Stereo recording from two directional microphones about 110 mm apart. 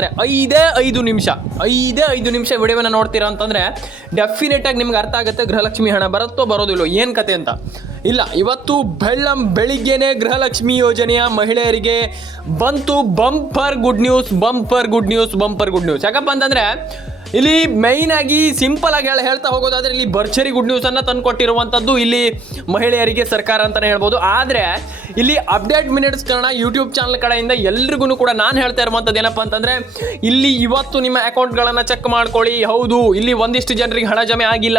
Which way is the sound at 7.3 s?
35° right (ahead or behind).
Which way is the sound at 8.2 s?
50° right (ahead or behind).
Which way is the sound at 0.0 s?
20° right (ahead or behind).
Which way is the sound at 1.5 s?
30° right (ahead or behind).